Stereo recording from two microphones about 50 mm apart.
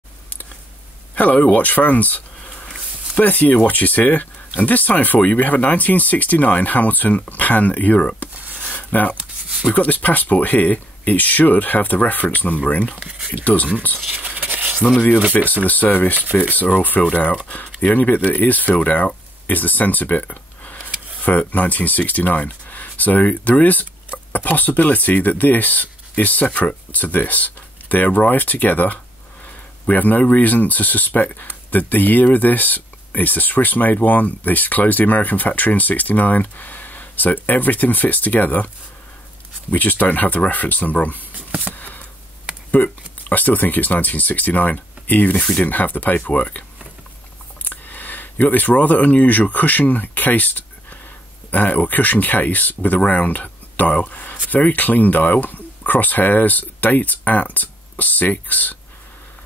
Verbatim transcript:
Hello watch fans, Birth Year Watches here, and this time for you we have a nineteen sixty-nine Hamilton Pan Europe. Now we've got this passport here, it should have the reference number in, it doesn't. None of the other bits of the service bits are all filled out. The only bit that is filled out is the centre bit for nineteen sixty-nine. So there is a possibility that this is separate to this. They arrive together. We have no reason to suspect that the year of this is the Swiss made one. They closed the American factory in sixty-nine. So everything fits together. We just don't have the reference number on. But I still think it's nineteen sixty-nine, even if we didn't have the paperwork. You've got this rather unusual cushion cased uh, or cushion case with a round dial. Very clean dial, crosshairs, date at six.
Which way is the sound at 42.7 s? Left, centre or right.
Left.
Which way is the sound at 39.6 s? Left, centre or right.
Left.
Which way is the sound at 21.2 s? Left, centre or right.
Left.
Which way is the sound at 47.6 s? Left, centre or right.
Left.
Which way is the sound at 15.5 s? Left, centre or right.
Left.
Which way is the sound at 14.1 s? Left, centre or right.
Right.